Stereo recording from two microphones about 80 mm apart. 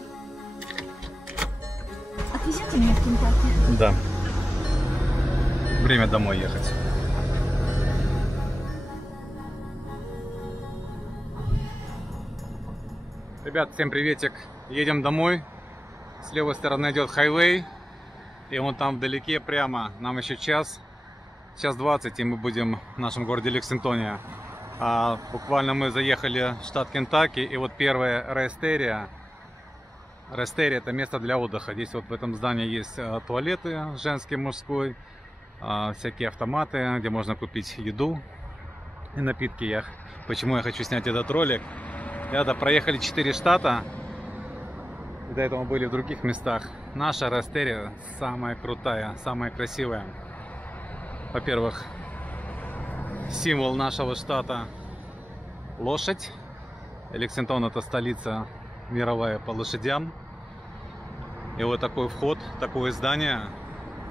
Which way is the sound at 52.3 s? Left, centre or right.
Left.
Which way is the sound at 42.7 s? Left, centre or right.
Centre.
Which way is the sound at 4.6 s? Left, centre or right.
Centre.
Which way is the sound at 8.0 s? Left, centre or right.
Centre.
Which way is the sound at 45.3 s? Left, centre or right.
Right.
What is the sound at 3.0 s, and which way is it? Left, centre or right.
Speech, centre.